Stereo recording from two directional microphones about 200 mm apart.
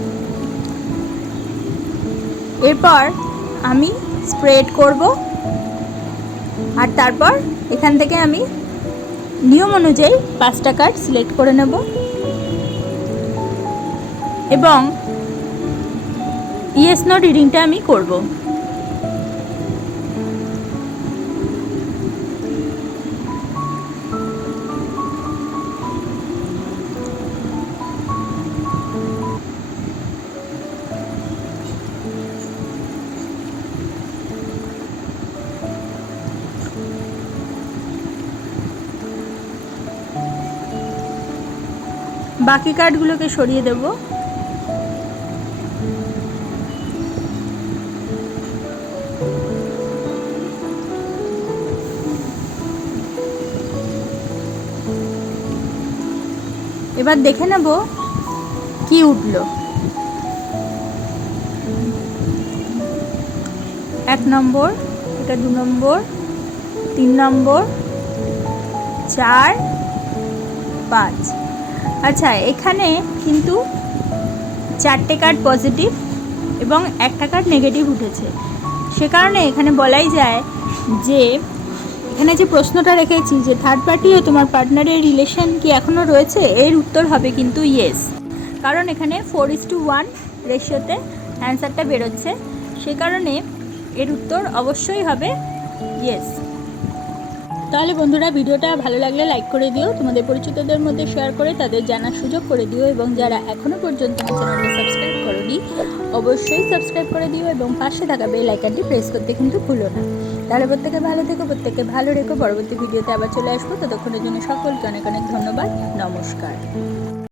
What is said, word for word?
এরপর আমি স্প্রেড করব আর তারপর এখান থেকে আমি নিয়ম অনুযায়ী পাঁচটা কার্ড সিলেক্ট করে নেব এবং ইয়েস নো রিডিংটা আমি করব। বাকি কার্ডগুলোকে সরিয়ে দেব। এবার দেখে নেব কি উঠল। এক নম্বর, এটা দু নম্বর, তিন নম্বর, চার, পাঁচ। আচ্ছা, এখানে কিন্তু চারটে কার্ড পজিটিভ এবং একটা কার্ড নেগেটিভ উঠেছে। সে কারণে এখানে বলাই যায় যে এখানে যে প্রশ্নটা রেখেছি যে থার্ড পার্টি ও তোমার পার্টনারের রিলেশন কি এখনও রয়েছে, এর উত্তর হবে কিন্তু ইয়েস। কারণ এখানে ফোর ইস টু ওয়ান রেশিওতে অ্যান্সারটা বেরোচ্ছে, সে কারণে এর উত্তর অবশ্যই হবে ইয়েস। তাহলে বন্ধুরা, ভিডিওটা ভালো লাগলে লাইক করে দিও, তোমাদের পরিচিতদের মধ্যে শেয়ার করে তাদের জানার সুযোগ করে দিও এবং যারা এখনও পর্যন্ত আমার চ্যানেলকে সাবস্ক্রাইব করোনি অবশ্যই সাবস্ক্রাইব করে দিও এবং পাশে থাকা বেল আইকনটি প্রেস করতে কিন্তু ভুলো না। তাহলে প্রত্যেকে ভালো থেকো, প্রত্যেকে ভালো রেখো। পরবর্তী ভিডিওতে আবার চলে আসবো, ততক্ষণের জন্য সকলকে অনেক অনেক ধন্যবাদ। নমস্কার।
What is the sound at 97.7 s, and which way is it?
Speech, 30° left (ahead or behind).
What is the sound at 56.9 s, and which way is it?
A woman's voice, 15° left (ahead or behind).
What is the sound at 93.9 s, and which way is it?
Speech, 5° left (ahead or behind).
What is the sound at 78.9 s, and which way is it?
Speech, 10° left (ahead or behind).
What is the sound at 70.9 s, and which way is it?
Speech, 15° left (ahead or behind).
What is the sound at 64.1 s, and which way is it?
A woman's voice, 10° left (ahead or behind).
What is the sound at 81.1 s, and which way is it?
A woman's voice, 25° left (ahead or behind).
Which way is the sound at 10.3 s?
25° left (ahead or behind).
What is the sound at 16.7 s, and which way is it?
A woman's voice, 10° left (ahead or behind).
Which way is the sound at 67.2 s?
10° left (ahead or behind).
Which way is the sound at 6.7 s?
15° left (ahead or behind).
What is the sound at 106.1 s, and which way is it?
Speech, 20° left (ahead or behind).